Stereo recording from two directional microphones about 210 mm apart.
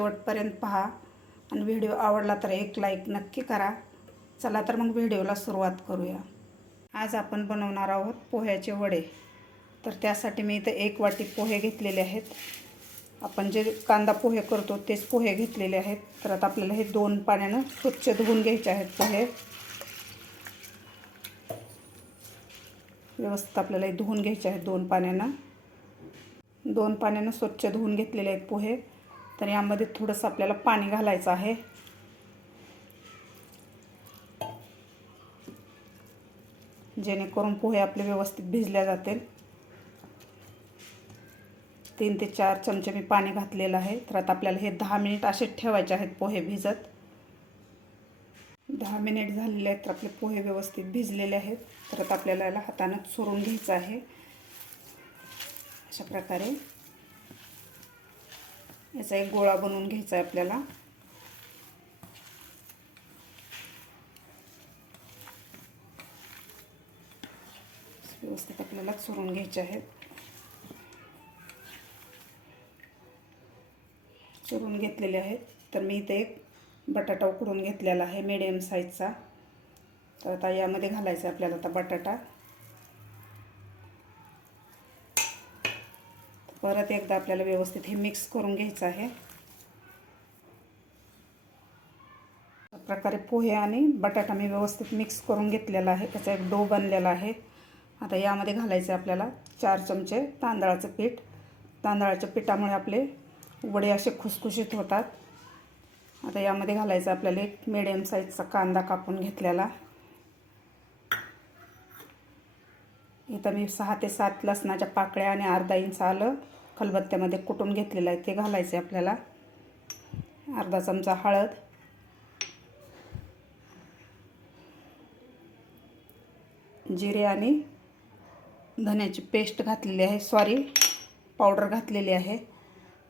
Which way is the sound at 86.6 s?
35° right (ahead or behind).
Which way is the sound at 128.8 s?
Centre (ahead or behind).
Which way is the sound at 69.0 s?
35° right (ahead or behind).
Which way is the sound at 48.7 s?
30° right (ahead or behind).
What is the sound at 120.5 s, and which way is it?
Speech, 10° right (ahead or behind).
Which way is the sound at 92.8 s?
10° right (ahead or behind).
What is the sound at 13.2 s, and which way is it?
Speech, centre (ahead or behind).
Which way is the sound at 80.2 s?
30° right (ahead or behind).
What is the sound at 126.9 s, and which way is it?
Speech, 15° right (ahead or behind).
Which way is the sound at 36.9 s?
10° right (ahead or behind).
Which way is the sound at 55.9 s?
40° right (ahead or behind).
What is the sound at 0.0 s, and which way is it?
Speech, centre (ahead or behind).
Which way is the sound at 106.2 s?
Centre (ahead or behind).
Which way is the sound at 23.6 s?
10° right (ahead or behind).